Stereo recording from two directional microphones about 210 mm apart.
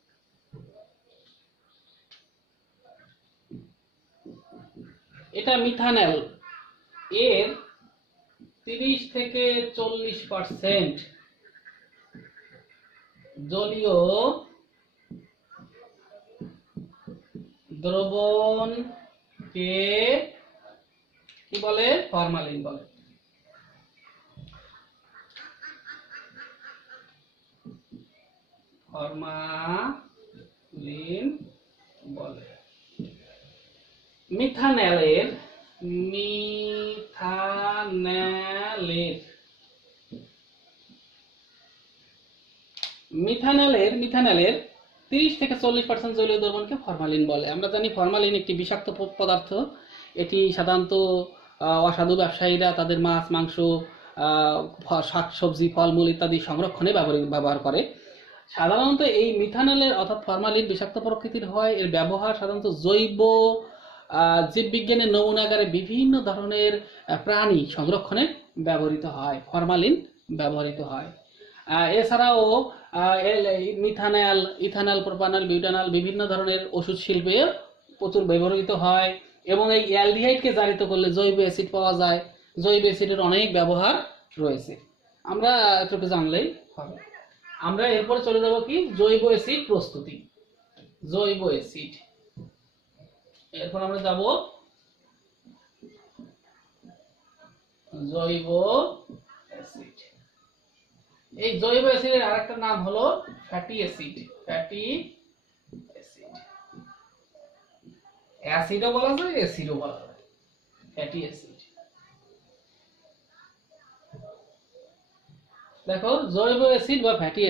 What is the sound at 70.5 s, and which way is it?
Speech, 25° left (ahead or behind).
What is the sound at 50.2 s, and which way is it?
Speech, 15° left (ahead or behind).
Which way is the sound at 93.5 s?
Centre (ahead or behind).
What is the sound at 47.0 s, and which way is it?
Speech, 25° left (ahead or behind).